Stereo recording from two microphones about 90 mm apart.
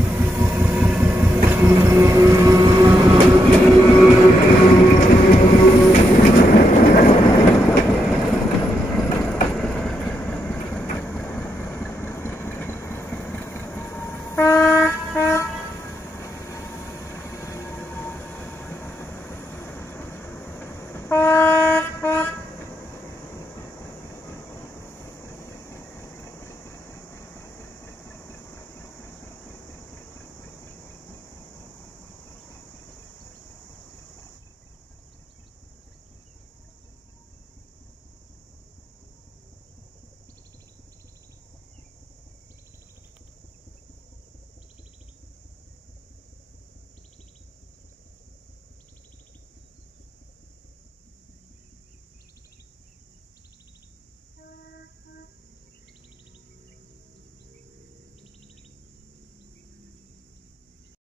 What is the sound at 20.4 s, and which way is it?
Train, 30° left (ahead or behind).